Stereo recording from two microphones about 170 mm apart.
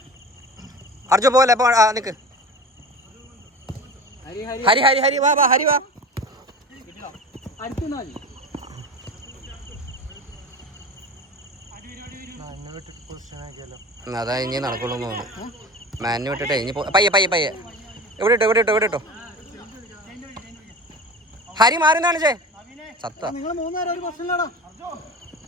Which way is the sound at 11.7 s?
65° right (ahead or behind).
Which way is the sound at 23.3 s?
45° left (ahead or behind).